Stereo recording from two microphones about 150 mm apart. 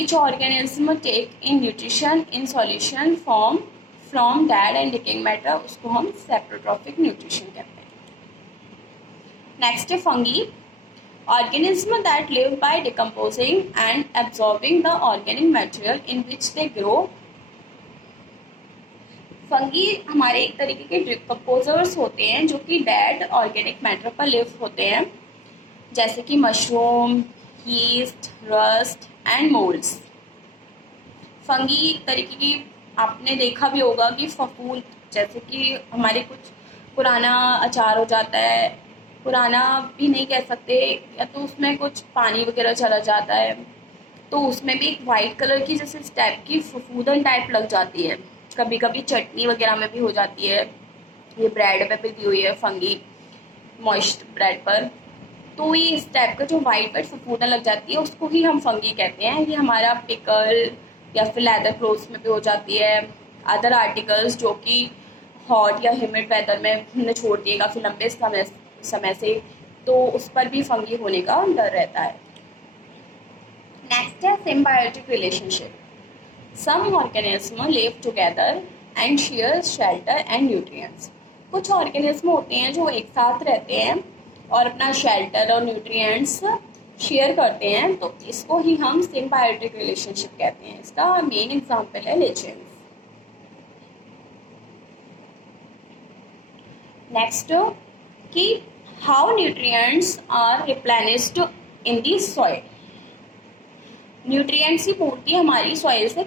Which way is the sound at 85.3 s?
50° left (ahead or behind).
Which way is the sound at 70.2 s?
50° left (ahead or behind).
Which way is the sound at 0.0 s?
50° left (ahead or behind).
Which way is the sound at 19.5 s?
60° left (ahead or behind).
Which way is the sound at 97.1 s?
55° left (ahead or behind).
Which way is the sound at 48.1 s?
50° left (ahead or behind).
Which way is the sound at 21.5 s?
55° left (ahead or behind).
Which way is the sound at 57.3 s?
50° left (ahead or behind).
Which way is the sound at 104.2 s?
55° left (ahead or behind).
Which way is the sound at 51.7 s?
50° left (ahead or behind).